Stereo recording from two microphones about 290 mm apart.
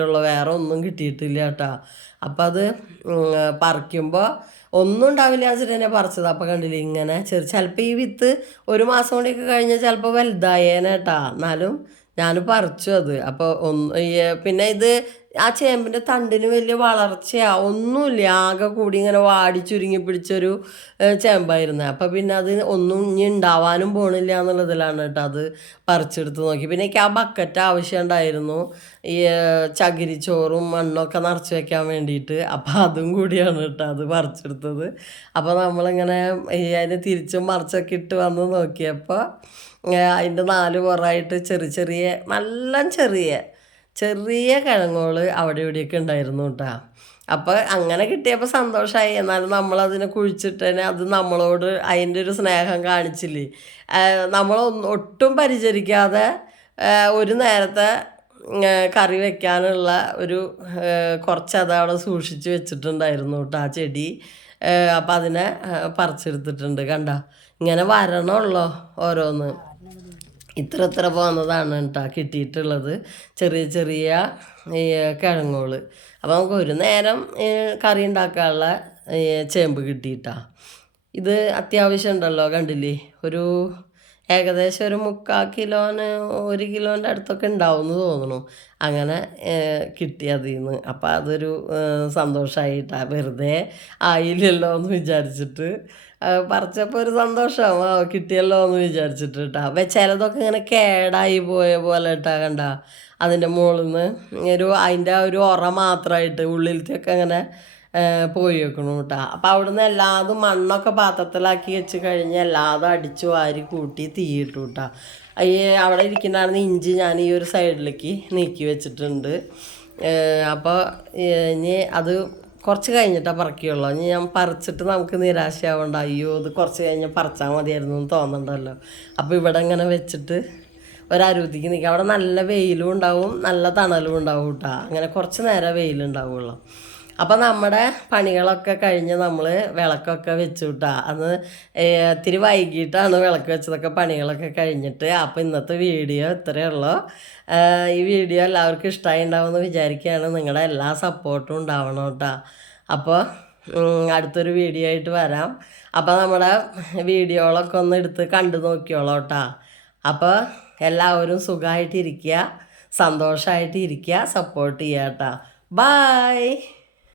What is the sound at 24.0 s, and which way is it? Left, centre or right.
Speech, centre.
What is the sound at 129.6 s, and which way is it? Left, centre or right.
A woman's voice, centre.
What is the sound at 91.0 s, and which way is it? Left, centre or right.
Speech, centre.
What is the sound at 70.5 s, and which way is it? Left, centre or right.
Speech, centre.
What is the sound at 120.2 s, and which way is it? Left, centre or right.
A woman's voice, centre.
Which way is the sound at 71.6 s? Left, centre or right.
Centre.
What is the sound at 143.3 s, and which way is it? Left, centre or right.
Speech, centre.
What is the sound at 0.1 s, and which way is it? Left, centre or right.
Speech, centre.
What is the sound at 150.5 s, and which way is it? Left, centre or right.
Speech, centre.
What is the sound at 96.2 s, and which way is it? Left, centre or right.
Speech, centre.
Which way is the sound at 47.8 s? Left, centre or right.
Centre.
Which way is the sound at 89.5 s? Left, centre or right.
Right.